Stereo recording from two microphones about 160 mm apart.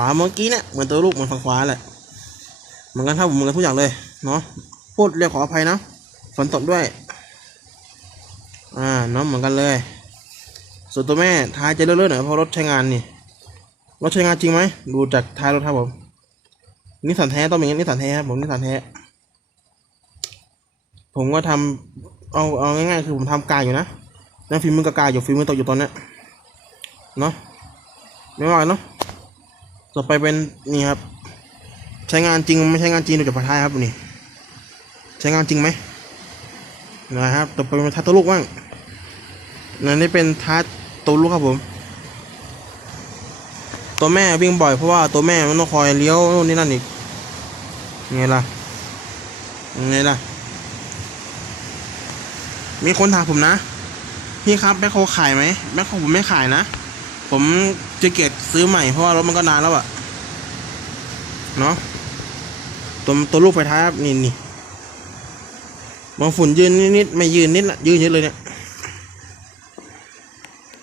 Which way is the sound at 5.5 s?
20° right (ahead or behind).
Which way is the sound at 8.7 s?
35° right (ahead or behind).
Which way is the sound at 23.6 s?
35° right (ahead or behind).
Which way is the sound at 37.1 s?
35° right (ahead or behind).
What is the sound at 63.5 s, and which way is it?
Speech, 25° right (ahead or behind).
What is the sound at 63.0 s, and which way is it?
Speech, 45° right (ahead or behind).